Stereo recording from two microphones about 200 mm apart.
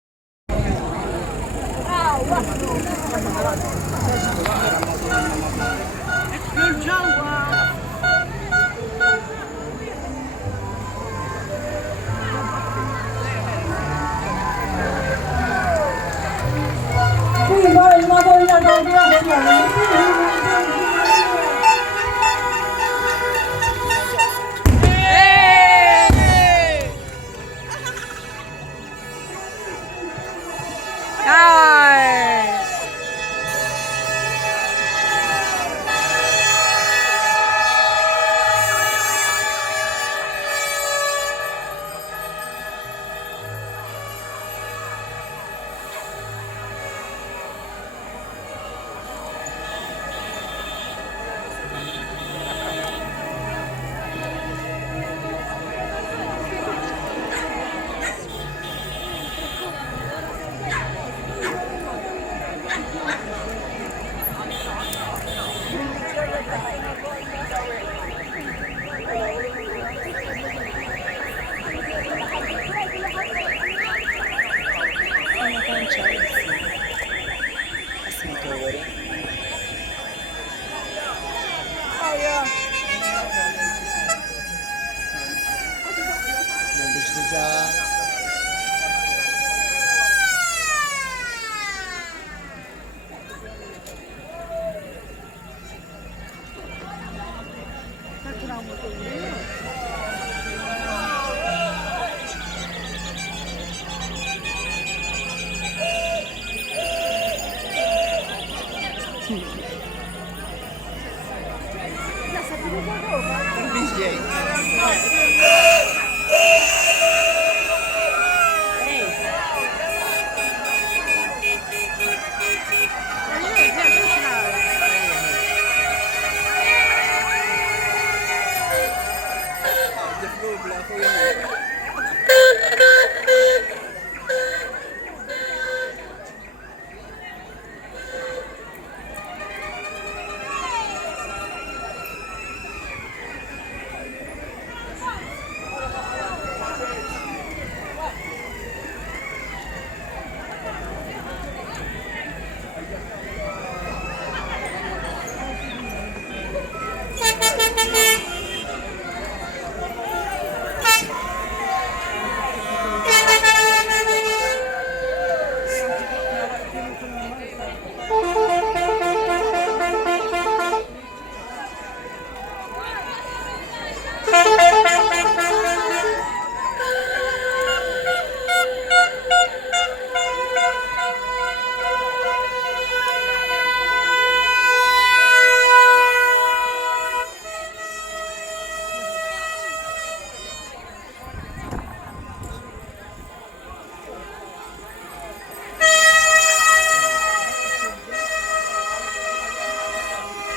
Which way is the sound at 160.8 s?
Centre (ahead or behind).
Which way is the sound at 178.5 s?
Centre (ahead or behind).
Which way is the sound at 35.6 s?
Centre (ahead or behind).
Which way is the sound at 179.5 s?
Centre (ahead or behind).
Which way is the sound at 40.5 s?
Centre (ahead or behind).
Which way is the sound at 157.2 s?
5° right (ahead or behind).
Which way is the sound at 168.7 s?
Centre (ahead or behind).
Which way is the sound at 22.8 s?
Centre (ahead or behind).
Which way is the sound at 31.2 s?
15° right (ahead or behind).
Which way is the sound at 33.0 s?
Centre (ahead or behind).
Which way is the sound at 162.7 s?
Centre (ahead or behind).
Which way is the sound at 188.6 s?
Centre (ahead or behind).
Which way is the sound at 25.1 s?
20° right (ahead or behind).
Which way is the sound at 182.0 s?
Centre (ahead or behind).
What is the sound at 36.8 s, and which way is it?
Train, centre (ahead or behind).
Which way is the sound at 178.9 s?
40° left (ahead or behind).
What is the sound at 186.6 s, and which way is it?
Vehicle, centre (ahead or behind).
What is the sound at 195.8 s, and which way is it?
Siren, centre (ahead or behind).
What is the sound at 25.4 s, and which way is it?
Music, centre (ahead or behind).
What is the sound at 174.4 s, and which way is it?
Vehicle horn, centre (ahead or behind).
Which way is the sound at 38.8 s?
Centre (ahead or behind).